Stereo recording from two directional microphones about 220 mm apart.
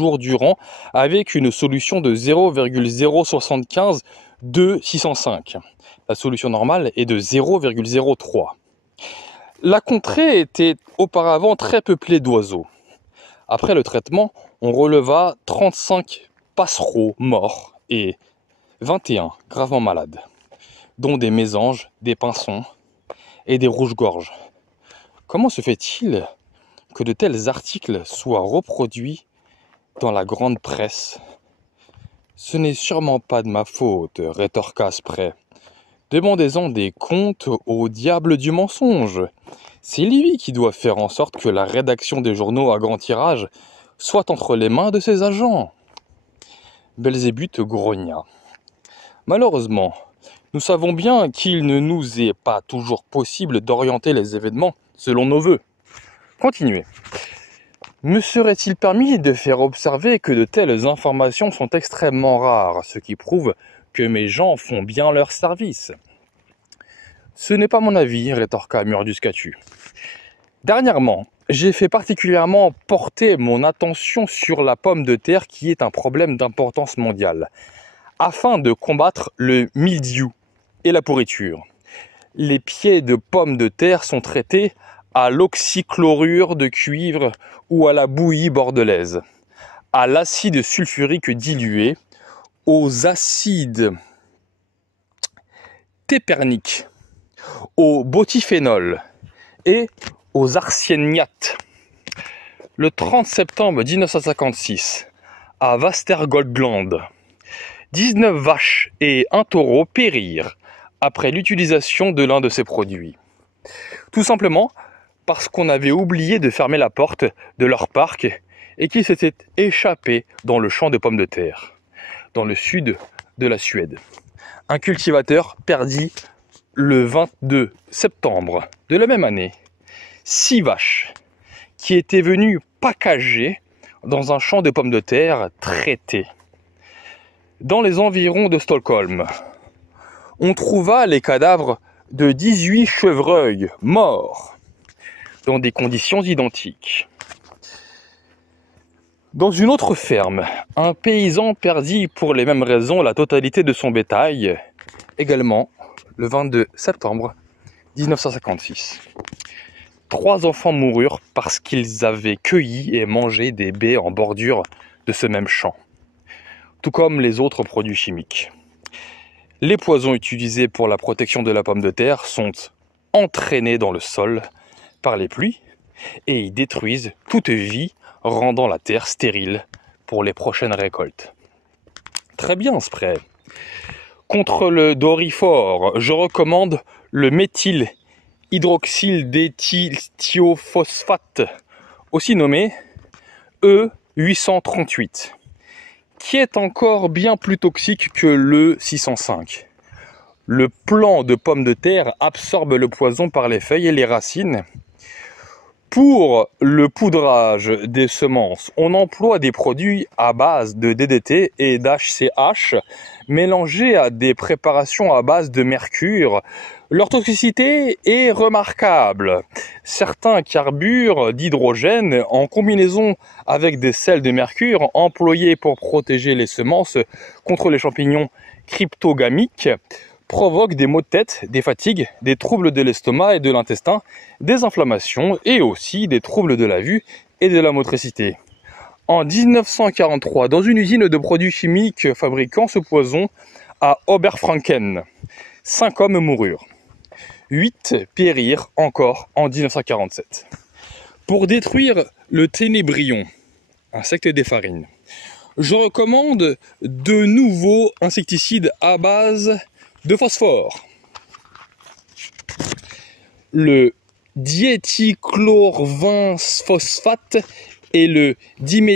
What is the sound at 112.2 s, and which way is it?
Speech, 5° left (ahead or behind).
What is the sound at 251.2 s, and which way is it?
Speech, 40° left (ahead or behind).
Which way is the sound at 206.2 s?
5° left (ahead or behind).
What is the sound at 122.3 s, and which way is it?
Speech, 20° left (ahead or behind).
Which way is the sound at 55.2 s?
15° left (ahead or behind).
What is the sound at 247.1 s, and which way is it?
Speech, 20° left (ahead or behind).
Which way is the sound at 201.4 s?
15° left (ahead or behind).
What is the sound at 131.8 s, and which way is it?
Speech, 10° left (ahead or behind).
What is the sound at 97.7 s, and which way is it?
Speech, 15° left (ahead or behind).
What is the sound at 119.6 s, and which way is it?
Speech, 5° left (ahead or behind).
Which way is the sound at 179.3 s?
15° left (ahead or behind).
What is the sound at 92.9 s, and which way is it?
Speech, 40° left (ahead or behind).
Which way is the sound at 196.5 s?
20° left (ahead or behind).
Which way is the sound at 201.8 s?
20° left (ahead or behind).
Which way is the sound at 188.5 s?
15° left (ahead or behind).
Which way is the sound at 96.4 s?
20° left (ahead or behind).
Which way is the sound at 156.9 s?
15° left (ahead or behind).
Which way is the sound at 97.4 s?
15° left (ahead or behind).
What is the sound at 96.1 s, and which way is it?
Speech, 45° left (ahead or behind).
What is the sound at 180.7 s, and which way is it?
Speech, 20° left (ahead or behind).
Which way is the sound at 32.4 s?
30° left (ahead or behind).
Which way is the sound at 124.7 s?
Centre (ahead or behind).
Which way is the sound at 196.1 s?
Centre (ahead or behind).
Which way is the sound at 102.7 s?
15° left (ahead or behind).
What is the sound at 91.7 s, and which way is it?
Speech, 30° left (ahead or behind).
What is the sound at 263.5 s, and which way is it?
Speech, 45° left (ahead or behind).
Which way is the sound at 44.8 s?
25° left (ahead or behind).